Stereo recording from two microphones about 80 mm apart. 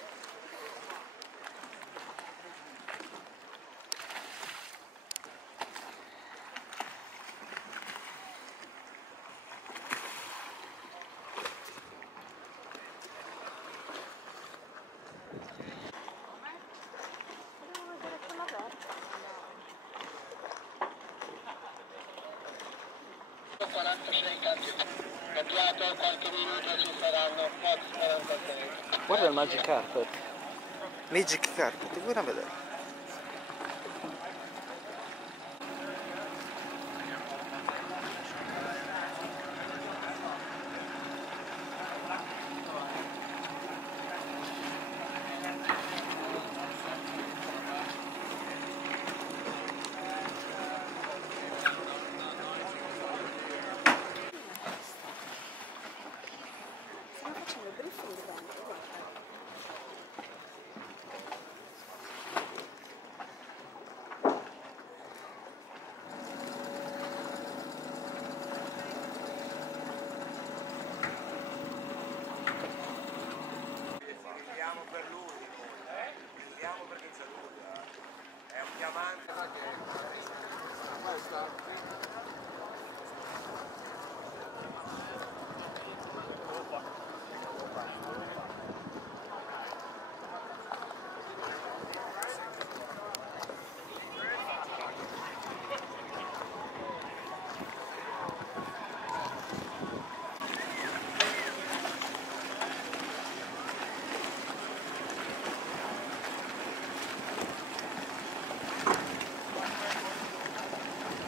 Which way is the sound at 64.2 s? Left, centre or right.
Left.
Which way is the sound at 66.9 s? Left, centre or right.
Left.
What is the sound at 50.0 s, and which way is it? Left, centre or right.
Run, right.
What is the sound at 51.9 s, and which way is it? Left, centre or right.
Vehicle, right.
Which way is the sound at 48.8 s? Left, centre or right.
Right.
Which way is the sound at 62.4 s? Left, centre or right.
Centre.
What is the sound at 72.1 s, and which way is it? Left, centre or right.
Wood, left.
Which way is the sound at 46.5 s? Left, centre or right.
Right.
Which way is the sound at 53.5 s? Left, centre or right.
Right.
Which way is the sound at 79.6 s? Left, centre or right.
Left.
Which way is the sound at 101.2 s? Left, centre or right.
Centre.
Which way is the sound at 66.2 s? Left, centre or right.
Left.